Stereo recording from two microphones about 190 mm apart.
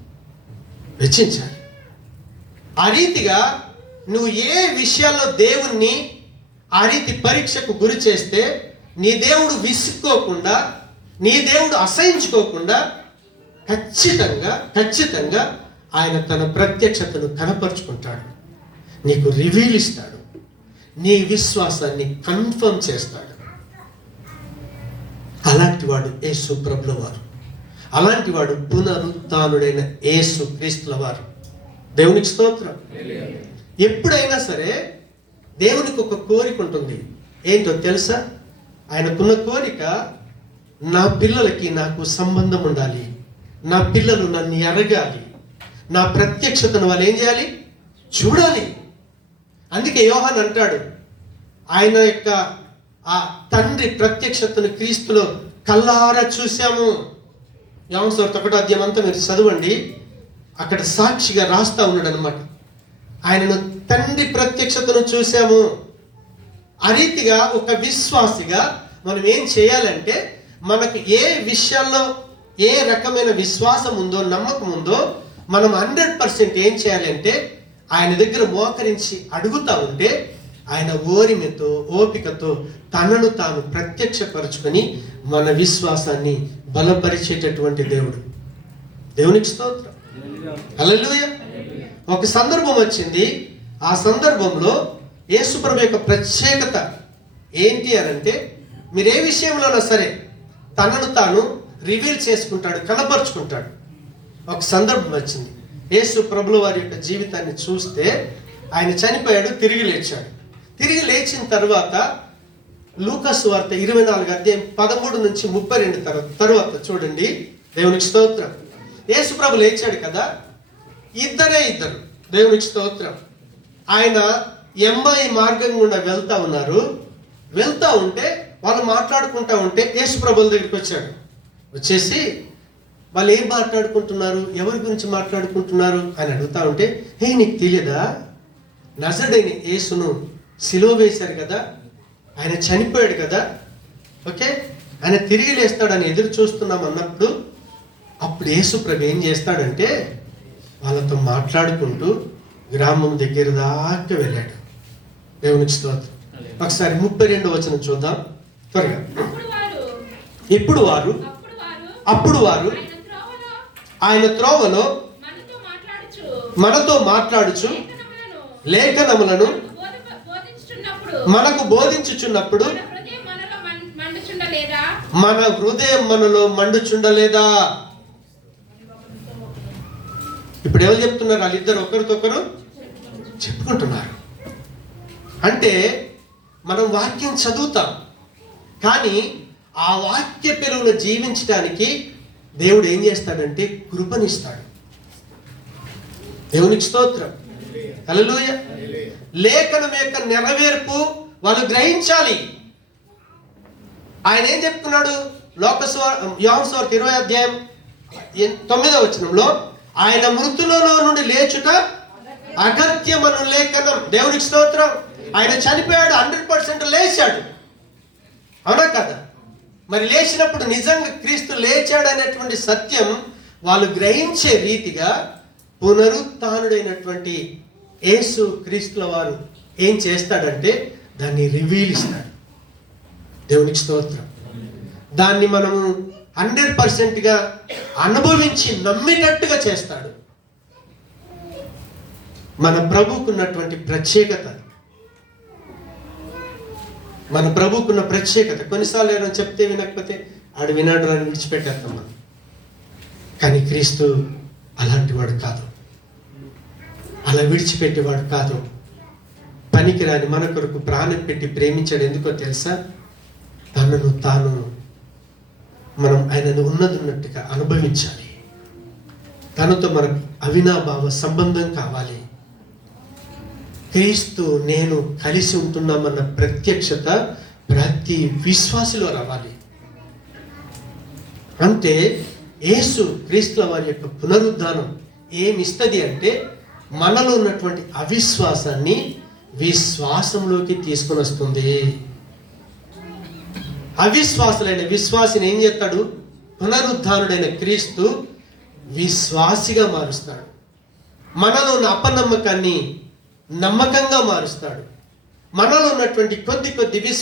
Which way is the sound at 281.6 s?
20° left (ahead or behind).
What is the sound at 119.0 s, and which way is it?
A man's voice, 20° left (ahead or behind).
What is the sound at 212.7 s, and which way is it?
A man's voice, 20° left (ahead or behind).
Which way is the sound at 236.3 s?
20° left (ahead or behind).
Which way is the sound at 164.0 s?
20° left (ahead or behind).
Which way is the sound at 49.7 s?
20° left (ahead or behind).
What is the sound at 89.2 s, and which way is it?
A man's voice, 20° left (ahead or behind).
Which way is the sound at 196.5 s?
20° left (ahead or behind).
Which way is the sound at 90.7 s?
20° left (ahead or behind).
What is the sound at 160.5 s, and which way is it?
Speech, 20° left (ahead or behind).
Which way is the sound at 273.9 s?
20° left (ahead or behind).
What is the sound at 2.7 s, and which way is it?
Speech, 20° left (ahead or behind).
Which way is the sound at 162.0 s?
20° left (ahead or behind).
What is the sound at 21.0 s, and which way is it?
Speech, 20° left (ahead or behind).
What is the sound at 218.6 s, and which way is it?
A man's voice, 20° left (ahead or behind).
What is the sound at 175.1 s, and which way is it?
A man's voice, 20° left (ahead or behind).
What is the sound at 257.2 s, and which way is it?
Speech, 20° left (ahead or behind).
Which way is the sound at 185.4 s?
20° left (ahead or behind).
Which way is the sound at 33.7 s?
20° left (ahead or behind).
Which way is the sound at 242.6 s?
20° left (ahead or behind).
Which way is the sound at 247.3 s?
20° left (ahead or behind).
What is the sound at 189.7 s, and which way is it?
A man's voice, 20° left (ahead or behind).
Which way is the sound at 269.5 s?
20° left (ahead or behind).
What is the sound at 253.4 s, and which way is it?
Speech, 20° left (ahead or behind).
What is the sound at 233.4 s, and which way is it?
A man's voice, 20° left (ahead or behind).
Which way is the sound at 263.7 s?
20° left (ahead or behind).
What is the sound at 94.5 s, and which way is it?
A man's voice, 20° left (ahead or behind).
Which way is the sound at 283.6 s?
20° left (ahead or behind).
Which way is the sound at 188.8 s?
20° left (ahead or behind).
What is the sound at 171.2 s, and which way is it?
A man's voice, 20° left (ahead or behind).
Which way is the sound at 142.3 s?
20° left (ahead or behind).